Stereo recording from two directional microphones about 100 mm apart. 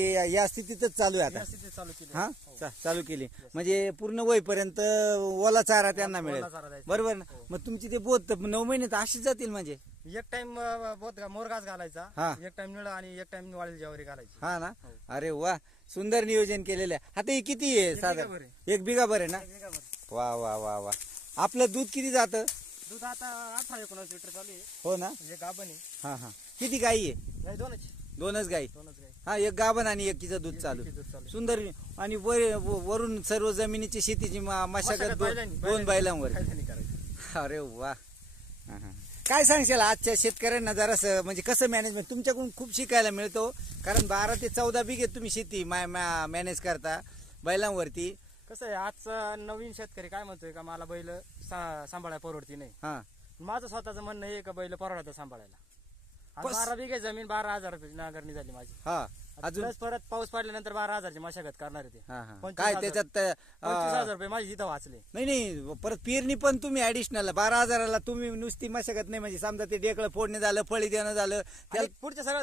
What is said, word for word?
या स्थितीतच चालू आहे आता चालू केली हा चालू केली म्हणजे पूर्ण वयपर्यंत ओला चारा त्यांना मिळेल बरोबर ना मग तुमची ते बोत नऊ महिने तर अशीच जातील म्हणजे एक टाइम बोत मोरगास घालायचा एक टाइम निळा आणि एक टाइम वाळलेली ज्वारी घालायची हा ना अरे वा सुंदर नियोजन केलेलं आहे आता हे किती आहे साधारण एक बिघा भर आहे ना वा वा वा वा आपलं दूध किती जातं दूध आता अठरा एकोणावीस लिटर चालू आहे हो ना एक गाभण आहे हा हा किती गाई आहे दोनच दोनच गाई हा एक गाभण आणि एकीचं दूध चालू सुंदर आणि वरून सर्व जमिनीची शेतीची मशागत दोन बैलांवर अरे वा काय सांगशाल आजच्या शेतकऱ्यांना जरासं म्हणजे कसं मॅनेजमेंट तुमच्याकडून खूप शिकायला मिळतो कारण बारा ते चौदा बिघे तुम्ही शेती मॅनेज करता बैलांवरती कसं आहे आजचा नवीन शेतकरी काय म्हणतोय का मला बैल सांभाळायला परवडती नाही हा माझं स्वतःचं म्हणणं आहे का बैल परवडतं सांभाळायला बारा बिघे जमीन बारा हजार नांगरणी झाली माझी हा अजून परत पाऊस पडल्यानंतर बारा हजारची मशागत करणार आहे ते काय त्याच्यात पंचवीस हजार रुपये माझी तिथं वाचले नाही नाही परत पेरणी पण तुम्ही ऍडिशनल बारा हजाराला तुम्ही नुसती मशागत नाही म्हणजे समजा ते डेकळं फोडणे झालं फळी देणं झालं त्याला पुढच्या सगळं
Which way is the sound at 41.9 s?
40° right (ahead or behind).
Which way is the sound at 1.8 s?
20° right (ahead or behind).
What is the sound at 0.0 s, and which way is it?
Speech, 25° right (ahead or behind).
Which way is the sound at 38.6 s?
20° right (ahead or behind).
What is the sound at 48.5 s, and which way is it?
Speech, 20° right (ahead or behind).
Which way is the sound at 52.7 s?
5° left (ahead or behind).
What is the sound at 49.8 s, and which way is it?
Speech, 15° right (ahead or behind).